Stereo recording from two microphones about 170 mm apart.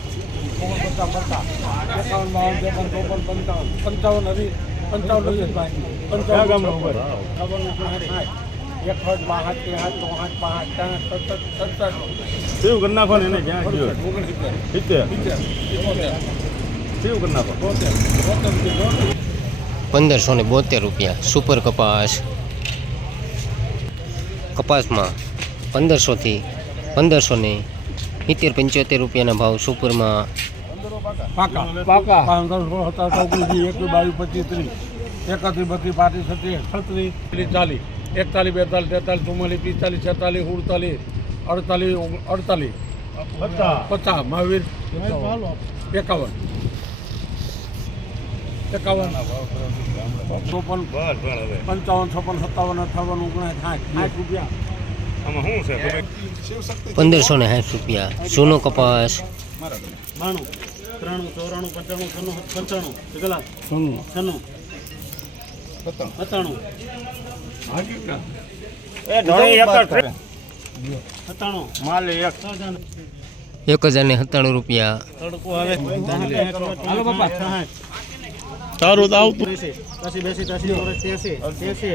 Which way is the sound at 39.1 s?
70° left (ahead or behind).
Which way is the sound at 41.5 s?
15° left (ahead or behind).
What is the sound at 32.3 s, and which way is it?
Speech, 15° right (ahead or behind).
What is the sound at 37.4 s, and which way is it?
Speech, 80° left.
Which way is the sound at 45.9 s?
10° right (ahead or behind).